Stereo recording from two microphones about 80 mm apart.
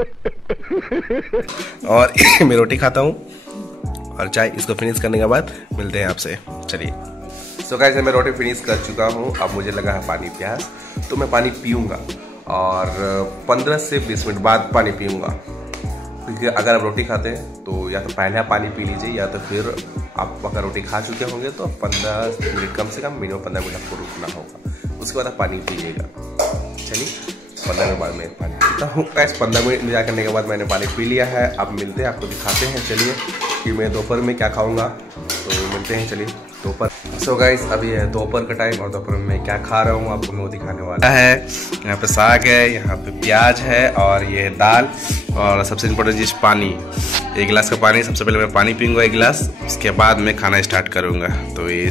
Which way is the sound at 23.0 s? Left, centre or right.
Right.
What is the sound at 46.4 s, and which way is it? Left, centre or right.
Speech, left.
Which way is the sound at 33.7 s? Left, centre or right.
Right.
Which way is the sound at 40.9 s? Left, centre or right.
Centre.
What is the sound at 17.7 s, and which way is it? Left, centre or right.
Music, right.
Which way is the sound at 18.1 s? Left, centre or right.
Right.